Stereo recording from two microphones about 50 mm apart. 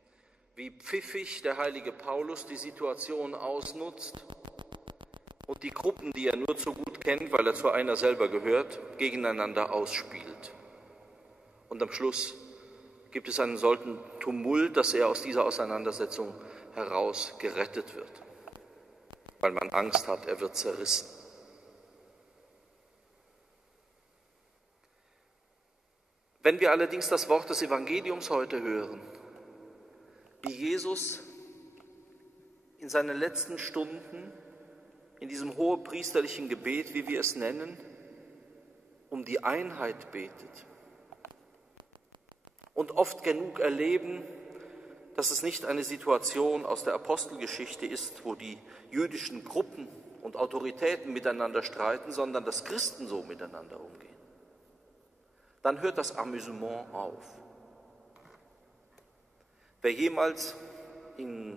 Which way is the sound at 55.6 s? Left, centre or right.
Centre.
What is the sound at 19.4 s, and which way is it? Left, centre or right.
Speech, centre.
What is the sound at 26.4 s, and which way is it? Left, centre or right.
A man's voice, centre.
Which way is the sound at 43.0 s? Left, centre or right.
Centre.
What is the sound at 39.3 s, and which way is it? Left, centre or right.
Speech, right.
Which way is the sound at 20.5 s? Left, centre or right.
Centre.